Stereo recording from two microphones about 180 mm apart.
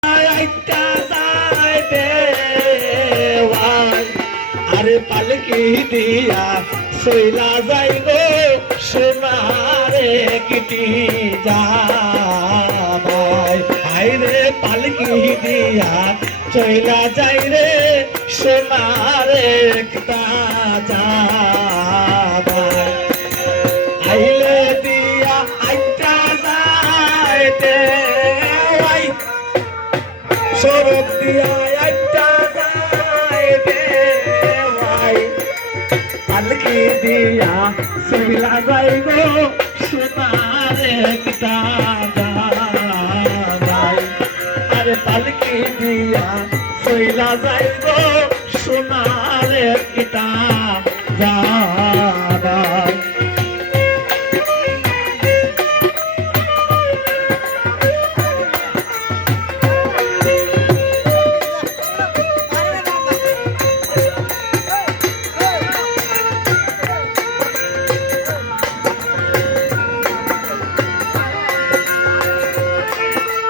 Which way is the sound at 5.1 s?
45° right (ahead or behind).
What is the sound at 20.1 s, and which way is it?
Music, 55° right (ahead or behind).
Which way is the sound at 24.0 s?
40° right (ahead or behind).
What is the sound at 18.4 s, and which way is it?
Music, 40° right (ahead or behind).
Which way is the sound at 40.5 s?
40° left (ahead or behind).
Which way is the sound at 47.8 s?
40° left (ahead or behind).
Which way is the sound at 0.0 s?
45° right (ahead or behind).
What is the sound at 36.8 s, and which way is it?
Music, 50° right (ahead or behind).